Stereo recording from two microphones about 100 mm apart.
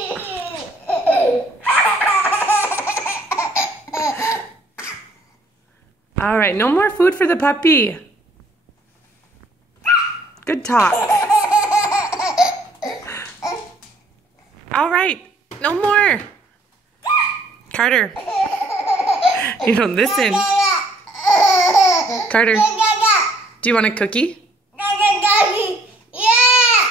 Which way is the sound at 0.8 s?
20° left (ahead or behind).